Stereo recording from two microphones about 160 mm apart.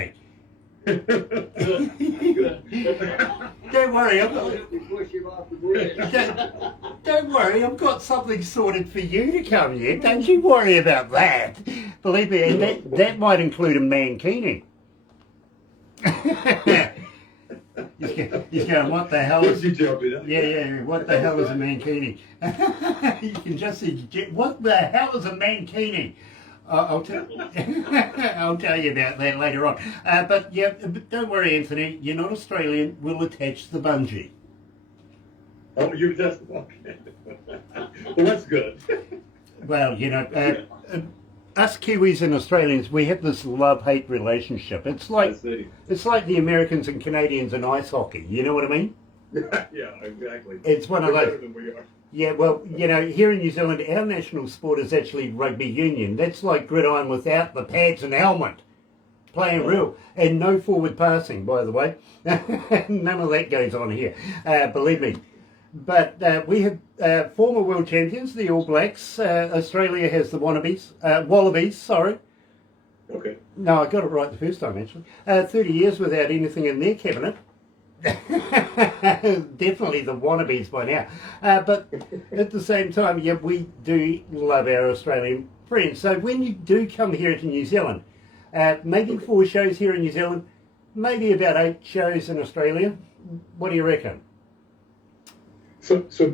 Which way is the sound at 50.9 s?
30° left (ahead or behind).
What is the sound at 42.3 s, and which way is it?
A man's voice, 25° left (ahead or behind).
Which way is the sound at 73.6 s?
10° left (ahead or behind).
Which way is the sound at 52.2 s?
25° left (ahead or behind).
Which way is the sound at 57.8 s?
25° left (ahead or behind).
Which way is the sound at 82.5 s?
25° left (ahead or behind).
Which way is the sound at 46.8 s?
25° left (ahead or behind).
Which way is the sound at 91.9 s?
35° left (ahead or behind).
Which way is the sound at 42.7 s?
15° left (ahead or behind).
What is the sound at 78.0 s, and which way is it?
Speech, 25° left (ahead or behind).